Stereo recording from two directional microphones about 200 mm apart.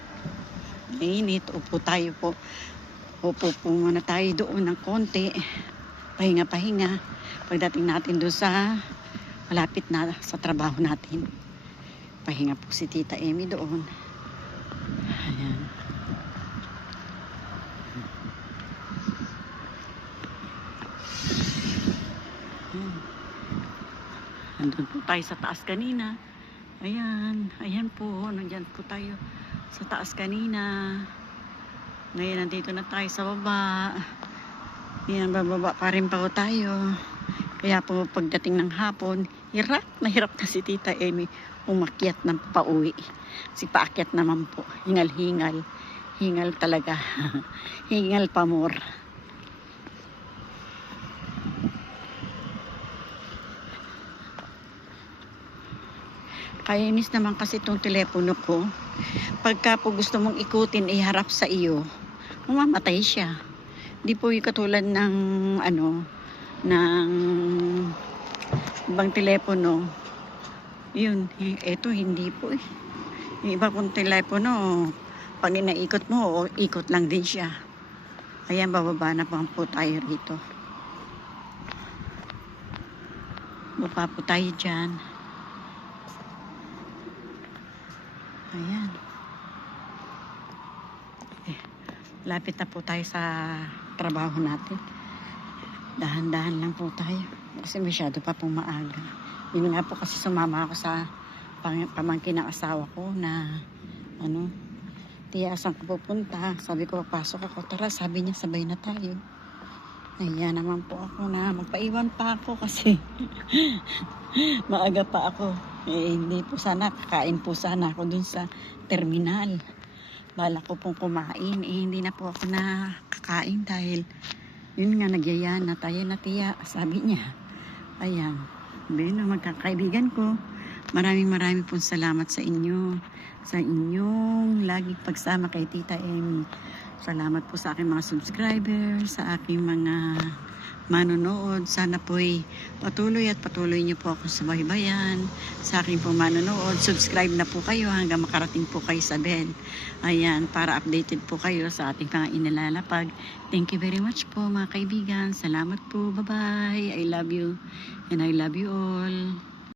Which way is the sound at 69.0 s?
5° right (ahead or behind).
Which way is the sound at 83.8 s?
5° right (ahead or behind).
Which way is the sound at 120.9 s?
10° right (ahead or behind).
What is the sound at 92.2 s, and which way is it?
A woman's voice, 10° right (ahead or behind).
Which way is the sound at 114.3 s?
25° right (ahead or behind).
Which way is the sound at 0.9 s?
Centre (ahead or behind).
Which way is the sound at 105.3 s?
20° right (ahead or behind).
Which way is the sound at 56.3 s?
5° right (ahead or behind).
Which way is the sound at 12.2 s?
5° right (ahead or behind).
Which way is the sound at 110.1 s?
20° right (ahead or behind).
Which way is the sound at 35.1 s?
5° left (ahead or behind).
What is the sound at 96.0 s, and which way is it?
A woman's voice, 15° right (ahead or behind).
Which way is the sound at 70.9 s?
Centre (ahead or behind).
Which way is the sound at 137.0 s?
10° right (ahead or behind).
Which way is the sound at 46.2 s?
5° right (ahead or behind).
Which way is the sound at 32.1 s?
5° right (ahead or behind).